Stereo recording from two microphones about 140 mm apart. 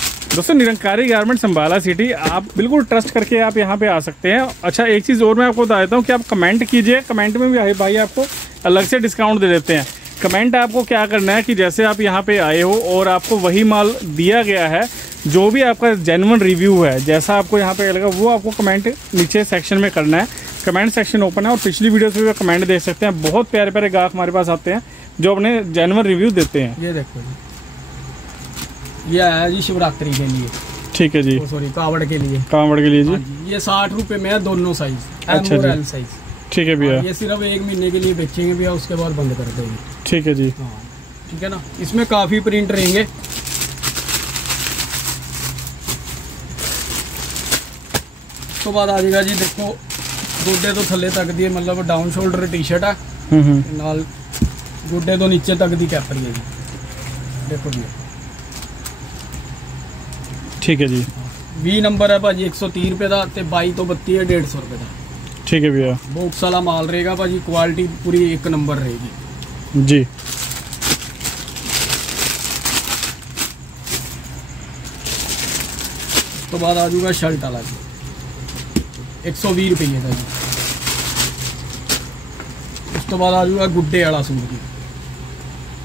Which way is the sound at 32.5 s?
5° right (ahead or behind).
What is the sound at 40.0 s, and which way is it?
Speech, 20° right (ahead or behind).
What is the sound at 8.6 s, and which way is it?
Speech, 5° right (ahead or behind).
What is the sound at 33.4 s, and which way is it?
Speech, 10° left (ahead or behind).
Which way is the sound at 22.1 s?
Centre (ahead or behind).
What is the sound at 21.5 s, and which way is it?
Speech, 25° right (ahead or behind).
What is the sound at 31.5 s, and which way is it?
Speech, 20° left (ahead or behind).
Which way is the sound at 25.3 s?
10° right (ahead or behind).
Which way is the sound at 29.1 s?
15° left (ahead or behind).